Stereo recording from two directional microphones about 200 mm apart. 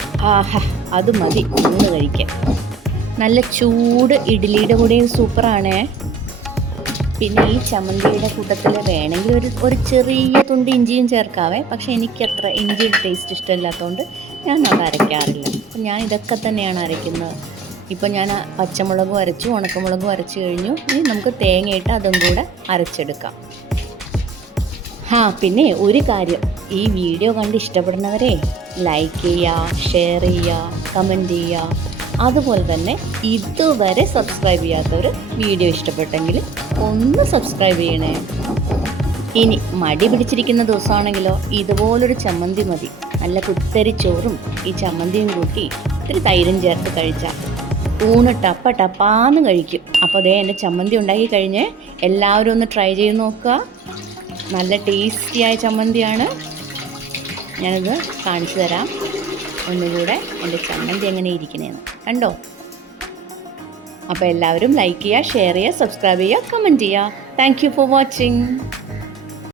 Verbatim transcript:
ആഹാ, അത് മതി ഊണ് കഴിക്കാൻ. നല്ല ചൂട് ഇഡ്ഡലിയുടെ കൂടെയും സൂപ്പറാണ്. പിന്നെ ഈ ചമ്മന്തിയുടെ കൂട്ടത്തിൽ വേണമെങ്കിൽ ഒരു ഒരു ചെറിയ തുണ്ട് ഇഞ്ചിയും ചേർക്കാവേ. പക്ഷേ എനിക്കത്ര ഇഞ്ചിയുടെ ടേസ്റ്റ് ഇഷ്ടമില്ലാത്തതുകൊണ്ട് ഞാൻ അത് അരയ്ക്കാറില്ല. അപ്പം ഞാൻ ഇതൊക്കെ തന്നെയാണ് അരയ്ക്കുന്നത്. ഇപ്പം ഞാൻ പച്ചമുളകും അരച്ചു, ഉണക്കമുളകും അരച്ചു കഴിഞ്ഞു. ഇനി നമുക്ക് തേങ്ങയിട്ട് അതും കൂടെ അരച്ചെടുക്കാം. ആ പിന്നെ ഒരു കാര്യം, ഈ വീഡിയോ കണ്ട് ഇഷ്ടപ്പെടുന്നവരെ ലൈക്ക് ചെയ്യുക, ഷെയർ ചെയ്യുക, കമൻറ്റ് ചെയ്യുക. അതുപോലെ തന്നെ ഇതുവരെ സബ്സ്ക്രൈബ് ചെയ്യാത്തവർ വീഡിയോ ഇഷ്ടപ്പെട്ടെങ്കിൽ ഒന്ന് സബ്സ്ക്രൈബ് ചെയ്യണേ. ഇനി മടി പിടിച്ചിരിക്കുന്ന ദിവസമാണെങ്കിലോ ഇതുപോലൊരു ചമ്മന്തി മതി. നല്ല കുത്തരിച്ചോറും ഈ ചമ്മന്തിയും കൂട്ടി ഇത്തിരി തൈരും ചേർത്ത് കഴിച്ചാൽ ഊണ് ടപ്പ ടപ്പാന്ന് കഴിക്കും. അപ്പോൾ അതേ എൻ്റെ ചമ്മന്തി ഉണ്ടാക്കി കഴിഞ്ഞ് എല്ലാവരും ഒന്ന് ട്രൈ ചെയ്ത് നോക്കുക. നല്ല ടേസ്റ്റിയായ ചമ്മന്തിയാണ്. ഞാനത് കാണിച്ചു തരാം ഒന്നുകൂടെ എൻ്റെ ചമ്മന്തി എങ്ങനെ ഇരിക്കണേന്ന് കണ്ടോ. അപ്പോൾ എല്ലാവരും ലൈക്ക് ചെയ്യുക, ഷെയർ ചെയ്യുക, സബ്സ്ക്രൈബ് ചെയ്യുക, കമൻറ്റ് ചെയ്യുക. Thank you for watching.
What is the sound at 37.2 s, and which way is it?
Speech, 30° right (ahead or behind).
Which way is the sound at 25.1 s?
35° right (ahead or behind).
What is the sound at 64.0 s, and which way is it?
A woman's voice, 35° right (ahead or behind).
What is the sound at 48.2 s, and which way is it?
A woman's voice, 35° right (ahead or behind).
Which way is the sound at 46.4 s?
30° right (ahead or behind).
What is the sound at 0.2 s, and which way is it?
A woman's voice, 35° right (ahead or behind).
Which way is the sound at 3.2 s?
40° right (ahead or behind).